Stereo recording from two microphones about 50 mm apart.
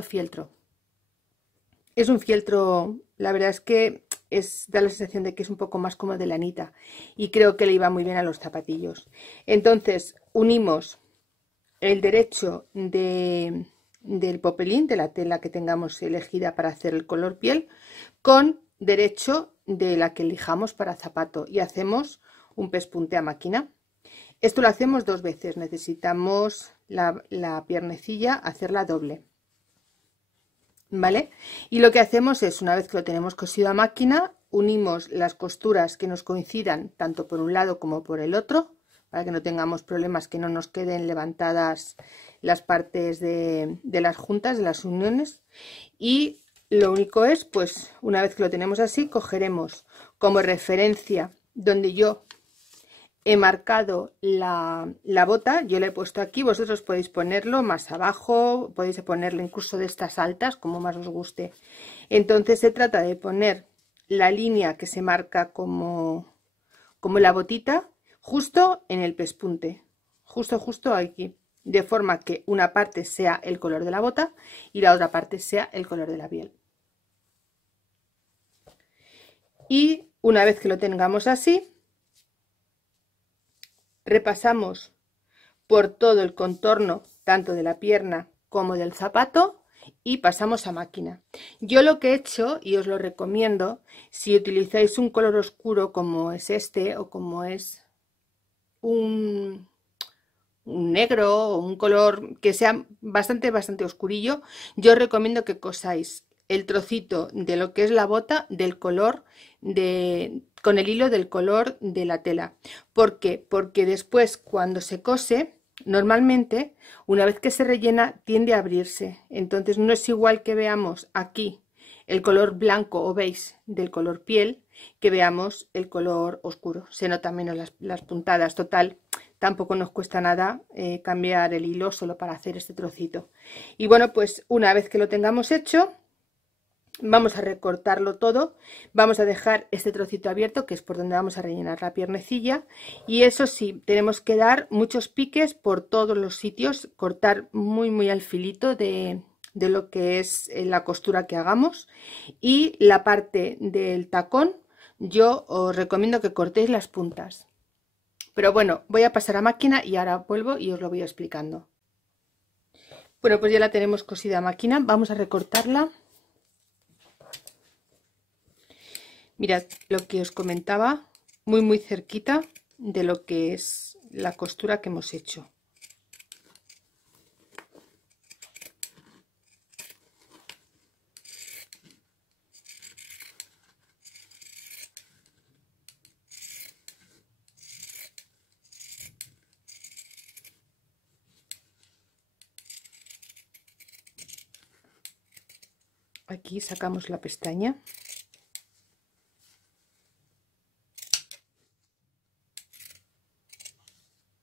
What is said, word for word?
fieltro. Es un fieltro, la verdad es que es, da la sensación de que es un poco más como de lanita y creo que le iba muy bien a los zapatillos. Entonces unimos el derecho de, del popelín, de la tela que tengamos elegida para hacer el color piel, con derecho de la que elijamos para zapato y hacemos un pespunte a máquina. Esto lo hacemos dos veces, necesitamos la, la piernecilla hacerla doble, ¿vale? Y lo que hacemos es, una vez que lo tenemos cosido a máquina, unimos las costuras que nos coincidan tanto por un lado como por el otro, para que no tengamos problemas, que no nos queden levantadas las partes de, de las juntas, de las uniones. Y lo único es, pues una vez que lo tenemos así, cogeremos como referencia donde yo he marcado la, la bota, yo la he puesto aquí, vosotros podéis ponerlo más abajo, podéis ponerlo incluso de estas altas, como más os guste. Entonces se trata de poner la línea que se marca como, como la botita, justo en el pespunte, justo justo aquí, de forma que una parte sea el color de la bota y la otra parte sea el color de la piel. Y una vez que lo tengamos así, repasamos por todo el contorno tanto de la pierna como del zapato y pasamos a máquina. Yo lo que he hecho, y os lo recomiendo, si utilizáis un color oscuro como es este o como es un, un negro o un color que sea bastante bastante oscurillo, yo os recomiendo que cosáis el trocito de lo que es la bota del color de con el hilo del color de la tela. ¿Por qué? Porque después cuando se cose, normalmente una vez que se rellena tiende a abrirse, entonces no es igual que veamos aquí el color blanco o beige del color piel que veamos el color oscuro, se notan menos las, las puntadas. Total, tampoco nos cuesta nada eh, cambiar el hilo solo para hacer este trocito. Y bueno, pues una vez que lo tengamos hecho, vamos a recortarlo todo, vamos a dejar este trocito abierto que es por donde vamos a rellenar la piernecilla, y eso sí, tenemos que dar muchos piques por todos los sitios, cortar muy muy al filito de, de lo que es la costura que hagamos. Y la parte del tacón yo os recomiendo que cortéis las puntas, pero bueno, voy a pasar a máquina y ahora vuelvo y os lo voy explicando. Bueno, pues ya la tenemos cosida a máquina, vamos a recortarla. Mirad lo que os comentaba, muy muy cerquita de lo que es la costura que hemos hecho. Aquí sacamos la pestaña.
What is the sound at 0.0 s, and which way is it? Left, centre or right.
A woman's voice, left.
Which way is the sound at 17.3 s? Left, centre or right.
Left.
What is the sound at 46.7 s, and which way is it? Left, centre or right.
A woman's voice, left.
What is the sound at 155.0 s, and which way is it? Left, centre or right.
Speech, right.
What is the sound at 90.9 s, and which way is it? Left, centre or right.
Speech, centre.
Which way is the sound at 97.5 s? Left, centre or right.
Left.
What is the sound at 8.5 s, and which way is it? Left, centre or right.
A woman's voice, left.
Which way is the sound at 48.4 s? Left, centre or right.
Left.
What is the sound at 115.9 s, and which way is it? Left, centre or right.
Speech, left.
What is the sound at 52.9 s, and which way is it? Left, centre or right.
A woman's voice, left.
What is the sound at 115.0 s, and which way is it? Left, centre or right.
Speech, centre.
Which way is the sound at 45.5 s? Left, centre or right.
Centre.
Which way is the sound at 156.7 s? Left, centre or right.
Left.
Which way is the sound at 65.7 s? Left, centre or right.
Left.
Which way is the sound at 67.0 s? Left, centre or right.
Left.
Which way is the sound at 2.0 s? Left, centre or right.
Left.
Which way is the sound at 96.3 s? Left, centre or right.
Left.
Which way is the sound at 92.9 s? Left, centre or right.
Left.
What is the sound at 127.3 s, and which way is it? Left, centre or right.
Speech, centre.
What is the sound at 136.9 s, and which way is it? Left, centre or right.
Speech, left.